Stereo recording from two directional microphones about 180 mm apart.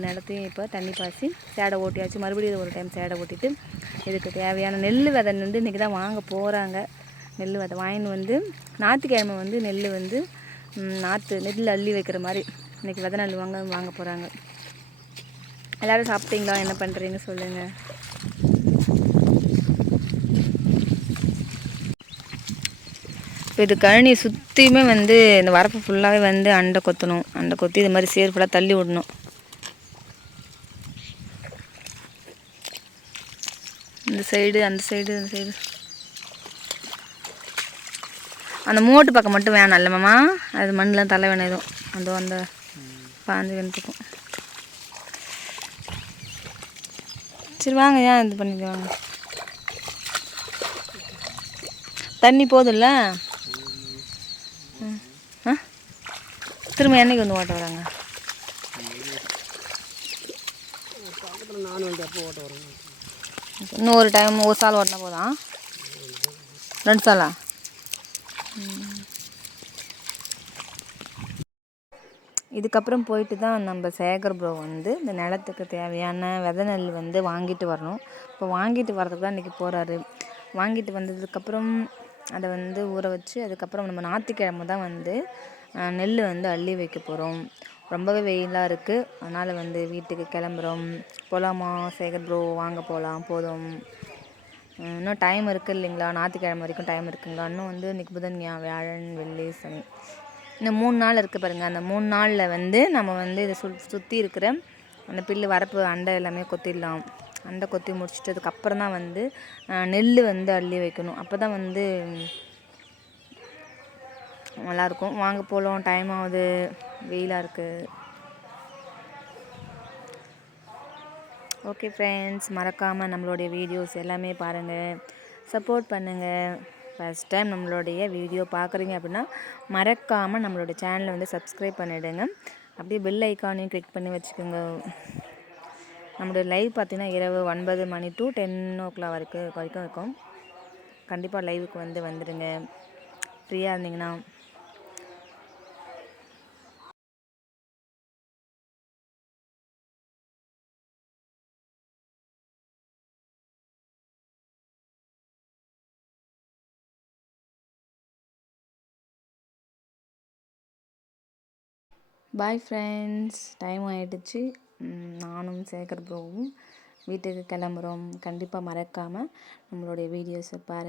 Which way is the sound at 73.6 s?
5° right (ahead or behind).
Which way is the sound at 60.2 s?
35° right (ahead or behind).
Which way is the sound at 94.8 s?
15° left (ahead or behind).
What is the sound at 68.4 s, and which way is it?
Trickle, 5° right (ahead or behind).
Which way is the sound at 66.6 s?
20° right (ahead or behind).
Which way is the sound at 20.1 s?
25° left (ahead or behind).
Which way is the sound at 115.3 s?
20° left (ahead or behind).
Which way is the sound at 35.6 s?
35° right (ahead or behind).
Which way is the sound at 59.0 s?
20° right (ahead or behind).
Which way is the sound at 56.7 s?
10° right (ahead or behind).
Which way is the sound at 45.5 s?
Centre (ahead or behind).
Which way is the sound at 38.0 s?
10° right (ahead or behind).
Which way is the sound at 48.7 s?
20° right (ahead or behind).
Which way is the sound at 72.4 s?
15° left (ahead or behind).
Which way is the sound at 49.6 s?
25° right (ahead or behind).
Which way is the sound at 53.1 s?
25° right (ahead or behind).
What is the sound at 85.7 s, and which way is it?
A woman's voice, 10° left (ahead or behind).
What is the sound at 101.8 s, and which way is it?
A woman's voice, 10° left (ahead or behind).